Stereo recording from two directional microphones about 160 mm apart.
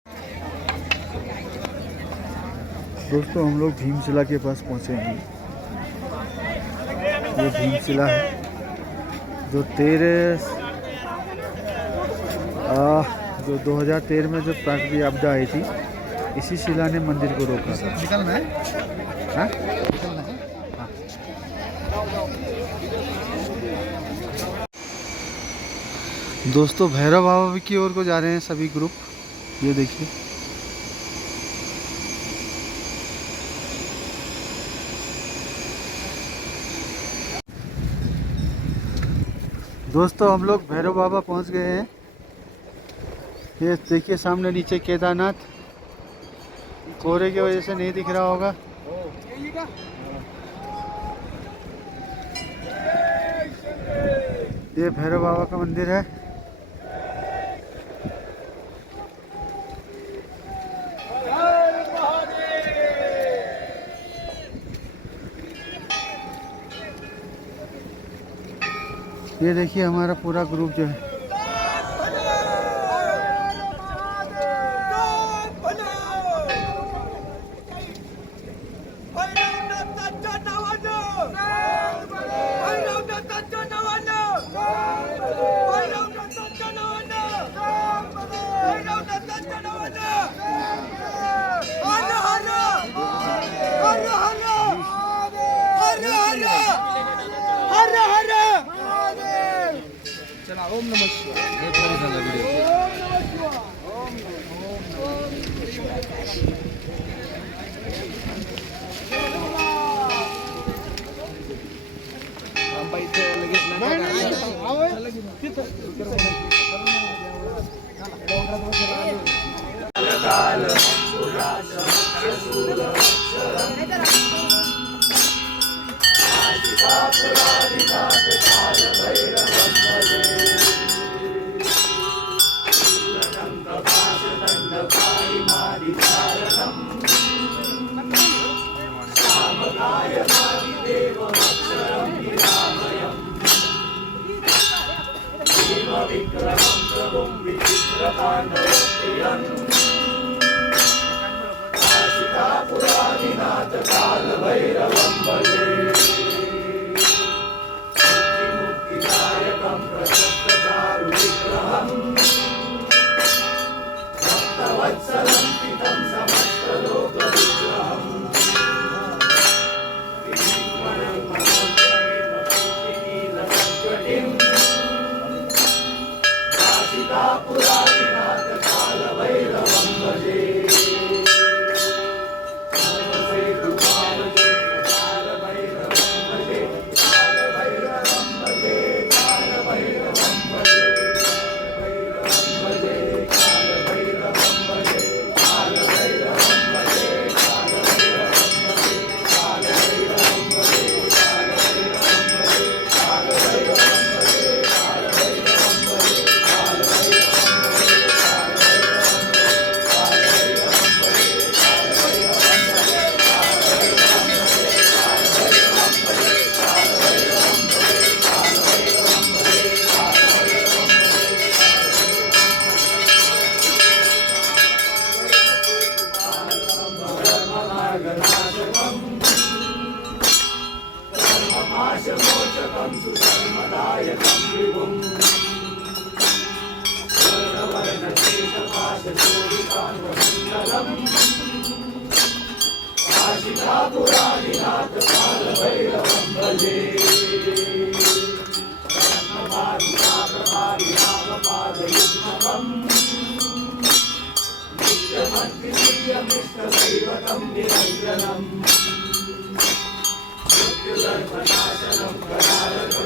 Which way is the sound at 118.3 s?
25° left (ahead or behind).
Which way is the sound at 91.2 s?
5° left (ahead or behind).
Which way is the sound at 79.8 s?
20° left (ahead or behind).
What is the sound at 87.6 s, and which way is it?
Vehicle, 5° left (ahead or behind).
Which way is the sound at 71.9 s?
20° left (ahead or behind).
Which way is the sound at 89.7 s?
10° right (ahead or behind).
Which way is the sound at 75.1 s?
20° left (ahead or behind).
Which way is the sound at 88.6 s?
5° left (ahead or behind).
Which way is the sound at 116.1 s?
20° left (ahead or behind).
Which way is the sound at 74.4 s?
10° left (ahead or behind).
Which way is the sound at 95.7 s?
30° left (ahead or behind).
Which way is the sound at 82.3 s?
Centre (ahead or behind).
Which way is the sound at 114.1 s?
30° left (ahead or behind).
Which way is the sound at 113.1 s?
5° right (ahead or behind).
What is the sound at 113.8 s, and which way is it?
Speech, 40° left (ahead or behind).